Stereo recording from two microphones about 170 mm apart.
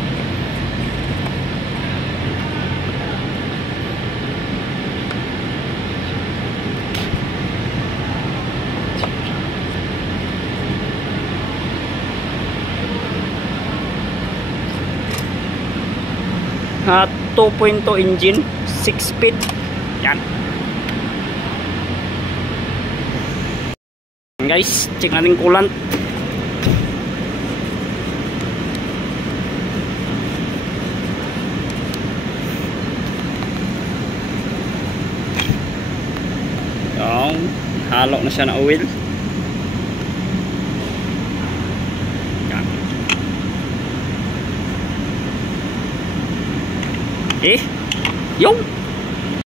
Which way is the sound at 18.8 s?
20° left (ahead or behind).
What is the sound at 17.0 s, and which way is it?
Speech, 10° left (ahead or behind).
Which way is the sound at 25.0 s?
20° left (ahead or behind).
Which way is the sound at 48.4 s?
25° left (ahead or behind).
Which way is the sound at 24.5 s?
30° left (ahead or behind).